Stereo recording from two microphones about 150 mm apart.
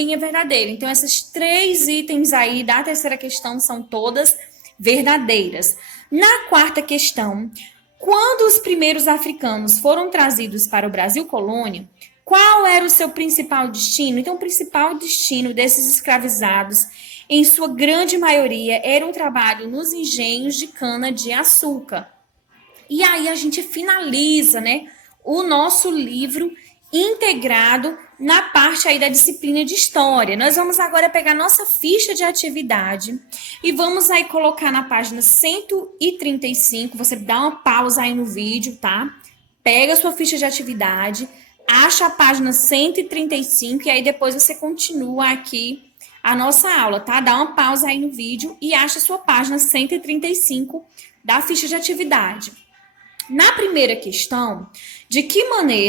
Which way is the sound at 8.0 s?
35° right (ahead or behind).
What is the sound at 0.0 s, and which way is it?
A woman's voice, 30° right (ahead or behind).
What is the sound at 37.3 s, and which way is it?
A woman's voice, 40° right (ahead or behind).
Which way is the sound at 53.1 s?
30° right (ahead or behind).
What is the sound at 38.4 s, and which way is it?
A woman's voice, 25° right (ahead or behind).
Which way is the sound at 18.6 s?
40° right (ahead or behind).